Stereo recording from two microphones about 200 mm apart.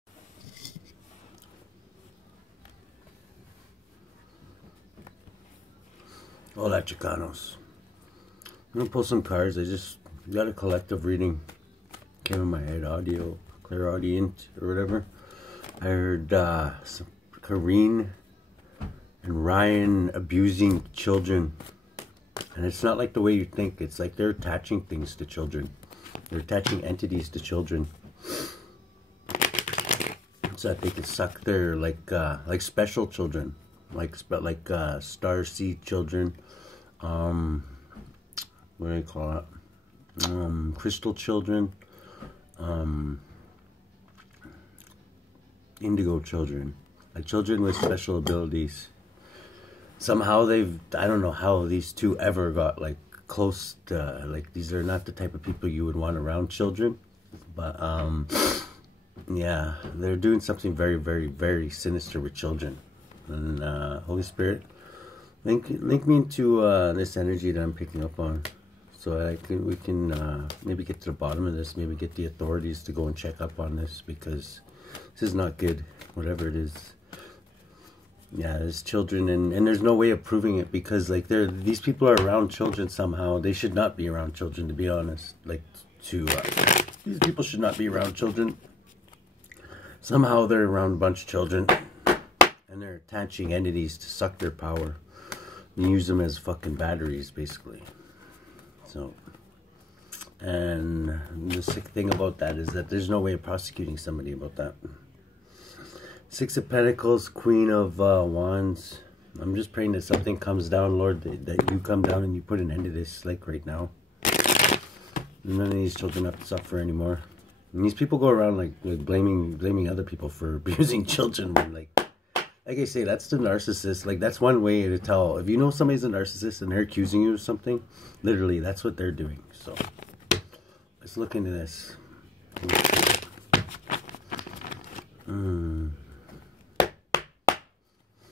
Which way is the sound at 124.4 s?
Centre (ahead or behind).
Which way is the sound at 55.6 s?
Centre (ahead or behind).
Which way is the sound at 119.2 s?
10° right (ahead or behind).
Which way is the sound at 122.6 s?
Centre (ahead or behind).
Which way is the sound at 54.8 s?
15° right (ahead or behind).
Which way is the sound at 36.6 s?
Centre (ahead or behind).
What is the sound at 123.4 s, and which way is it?
Speech, 15° right (ahead or behind).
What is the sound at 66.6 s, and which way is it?
Speech, 15° right (ahead or behind).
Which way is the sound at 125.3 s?
15° right (ahead or behind).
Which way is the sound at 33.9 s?
15° right (ahead or behind).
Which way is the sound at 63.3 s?
15° right (ahead or behind).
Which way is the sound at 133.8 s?
40° left (ahead or behind).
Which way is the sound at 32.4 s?
15° right (ahead or behind).